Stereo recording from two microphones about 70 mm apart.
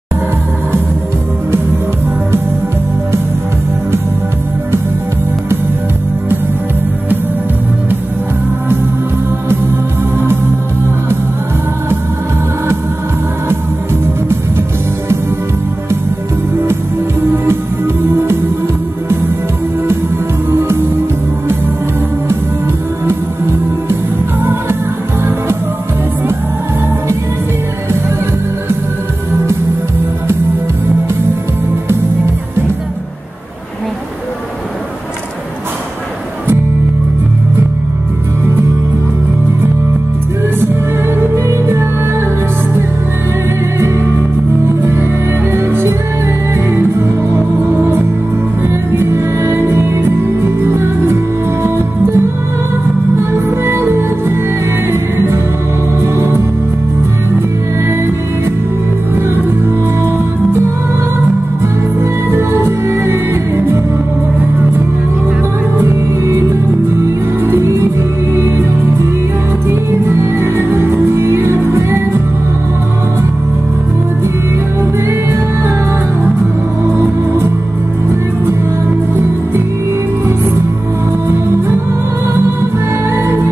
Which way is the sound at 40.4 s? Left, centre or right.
Right.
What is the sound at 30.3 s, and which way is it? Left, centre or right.
Music, right.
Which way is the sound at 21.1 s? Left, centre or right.
Right.